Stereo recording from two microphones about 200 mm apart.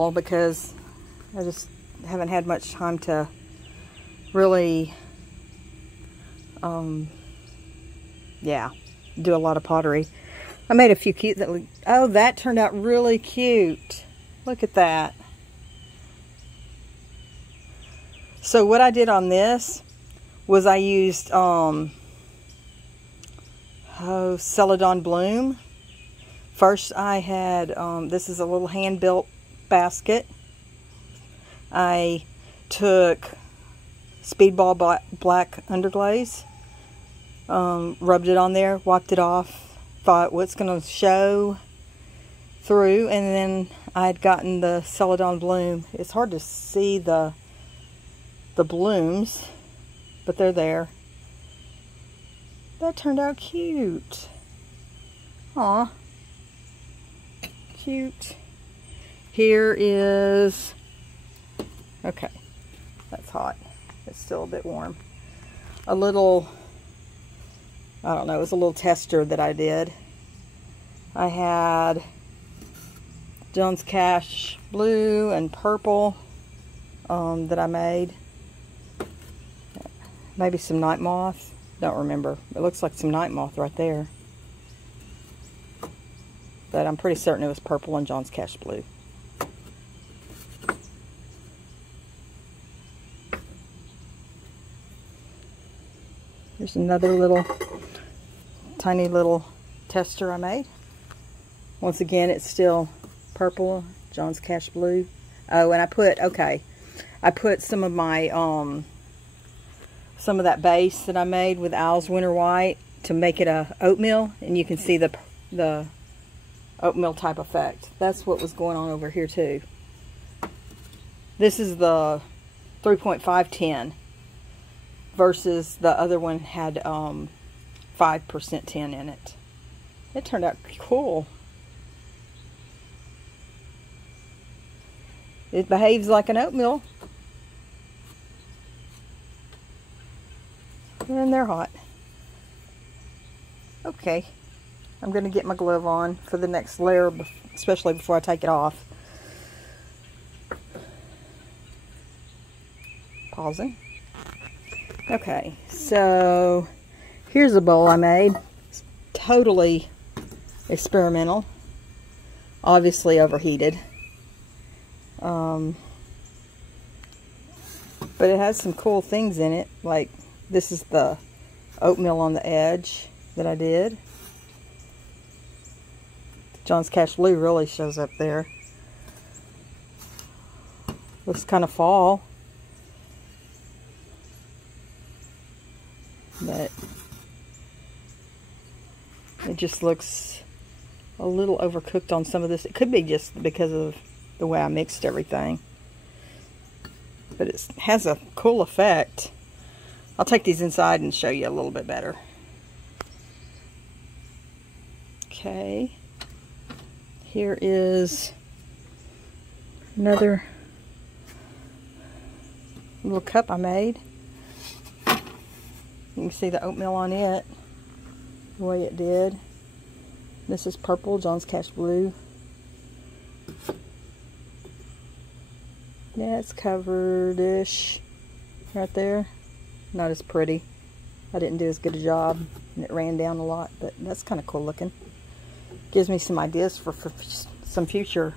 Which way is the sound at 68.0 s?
20° left (ahead or behind).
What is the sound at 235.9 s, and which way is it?
Speech, 20° left (ahead or behind).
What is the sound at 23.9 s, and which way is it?
Speech, centre (ahead or behind).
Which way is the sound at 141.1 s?
Centre (ahead or behind).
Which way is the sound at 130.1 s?
Centre (ahead or behind).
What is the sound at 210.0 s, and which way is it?
Speech, 10° right (ahead or behind).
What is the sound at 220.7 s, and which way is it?
Speech, 20° left (ahead or behind).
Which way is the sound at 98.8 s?
Centre (ahead or behind).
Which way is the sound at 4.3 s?
Centre (ahead or behind).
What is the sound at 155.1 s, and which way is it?
Speech, 10° left (ahead or behind).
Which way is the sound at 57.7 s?
15° right (ahead or behind).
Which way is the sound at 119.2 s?
10° right (ahead or behind).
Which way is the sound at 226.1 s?
15° left (ahead or behind).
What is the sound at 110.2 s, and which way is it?
Speech, 10° left (ahead or behind).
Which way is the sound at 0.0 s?
Centre (ahead or behind).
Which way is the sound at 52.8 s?
5° left (ahead or behind).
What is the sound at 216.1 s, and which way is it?
Speech, 10° right (ahead or behind).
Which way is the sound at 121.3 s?
Centre (ahead or behind).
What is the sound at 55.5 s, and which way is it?
Speech, 20° right (ahead or behind).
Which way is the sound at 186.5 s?
5° left (ahead or behind).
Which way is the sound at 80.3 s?
Centre (ahead or behind).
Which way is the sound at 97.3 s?
5° right (ahead or behind).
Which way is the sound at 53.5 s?
5° right (ahead or behind).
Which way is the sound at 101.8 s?
10° left (ahead or behind).